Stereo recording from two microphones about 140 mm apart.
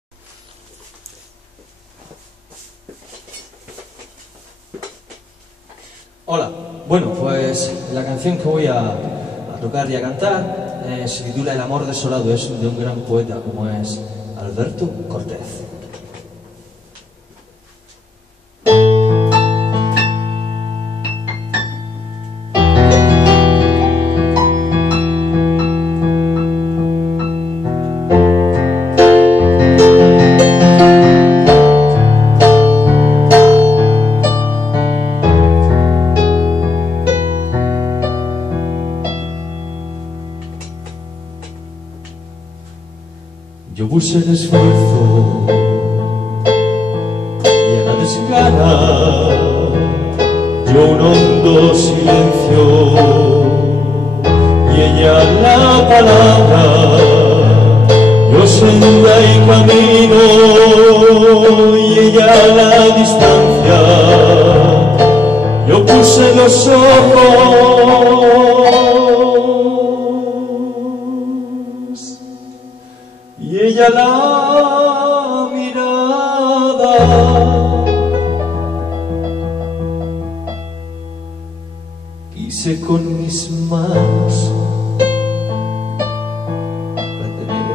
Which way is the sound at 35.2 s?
25° right (ahead or behind).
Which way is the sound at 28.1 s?
15° right (ahead or behind).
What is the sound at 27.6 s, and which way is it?
Music, 30° right (ahead or behind).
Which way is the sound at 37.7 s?
25° right (ahead or behind).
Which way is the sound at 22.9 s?
35° right (ahead or behind).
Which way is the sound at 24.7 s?
15° right (ahead or behind).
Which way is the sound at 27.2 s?
45° right (ahead or behind).